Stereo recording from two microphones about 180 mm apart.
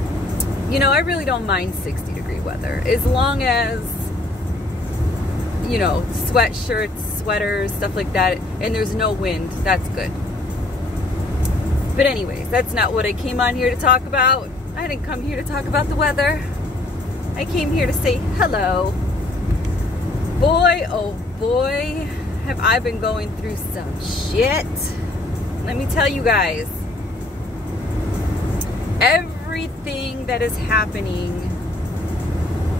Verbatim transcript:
you know, I really don't mind sixty degree weather, as long as, you know, sweatshirts, sweaters, stuff like that, and there's no wind. That's good. But anyways, that's not what I came on here to talk about. I didn't come here to talk about the weather. I came here to say hello. Boy, oh boy, have I been going through some shit. Let me tell you guys. Everything that is happening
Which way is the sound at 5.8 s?
60° left (ahead or behind).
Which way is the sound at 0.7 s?
60° left (ahead or behind).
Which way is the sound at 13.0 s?
5° right (ahead or behind).